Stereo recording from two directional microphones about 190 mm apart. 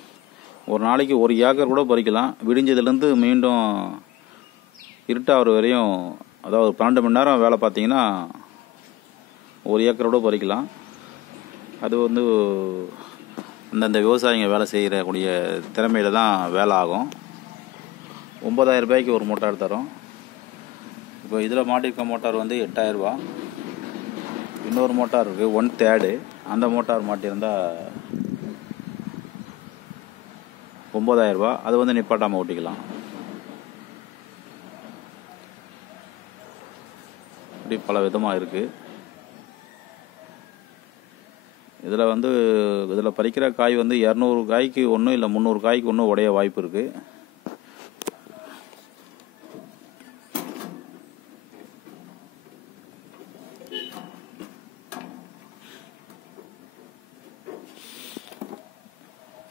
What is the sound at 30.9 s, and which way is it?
Speech, 5° right (ahead or behind).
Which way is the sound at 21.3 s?
Centre (ahead or behind).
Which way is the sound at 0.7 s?
5° right (ahead or behind).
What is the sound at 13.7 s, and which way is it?
Speech, centre (ahead or behind).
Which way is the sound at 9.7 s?
5° right (ahead or behind).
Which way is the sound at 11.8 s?
10° right (ahead or behind).